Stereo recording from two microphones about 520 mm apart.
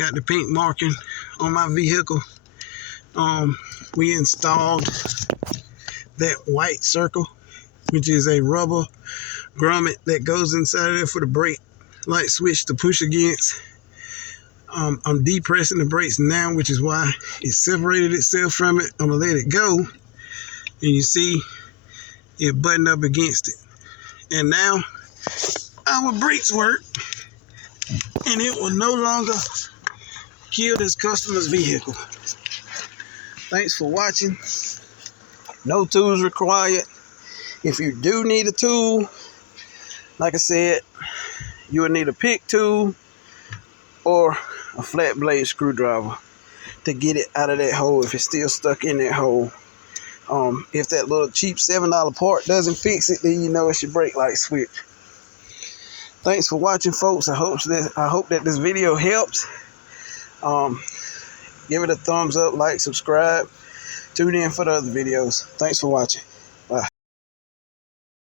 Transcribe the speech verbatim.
Got the paint marking on my vehicle. Um, we installed that white circle, which is a rubber grommet that goes inside of there for the brake light switch to push against. Um, I'm depressing the brakes now, which is why it separated itself from it. I'm gonna let it go, and you see it buttoned up against it. And now our brakes work, and it will no longer kill this customer's vehicle. Thanks for watching. No tools required. If you do need a tool, like I said, you will need a pick tool or a flat blade screwdriver to get it out of that hole if it's still stuck in that hole. Um, if that little cheap seven dollar part doesn't fix it, then you know it's your brake light switch. Thanks for watching, folks. I hope that I hope that this video helps. Um, give it a thumbs up, like, subscribe. Tune in for the other videos. Thanks for watching. Bye.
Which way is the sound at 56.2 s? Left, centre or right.
Right.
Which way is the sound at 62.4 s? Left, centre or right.
Right.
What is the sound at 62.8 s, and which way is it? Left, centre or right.
Speech, right.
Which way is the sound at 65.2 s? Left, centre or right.
Right.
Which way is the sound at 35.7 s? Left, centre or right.
Right.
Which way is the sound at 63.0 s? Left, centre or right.
Right.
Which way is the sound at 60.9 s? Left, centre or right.
Right.